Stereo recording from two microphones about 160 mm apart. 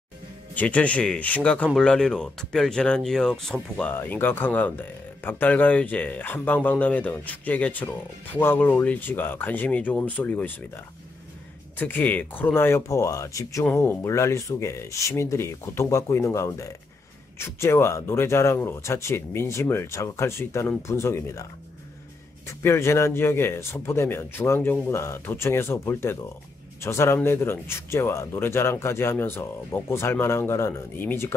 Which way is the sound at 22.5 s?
15° left (ahead or behind).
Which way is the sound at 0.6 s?
10° left (ahead or behind).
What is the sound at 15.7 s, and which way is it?
Speech, 20° left (ahead or behind).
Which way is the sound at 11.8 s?
10° left (ahead or behind).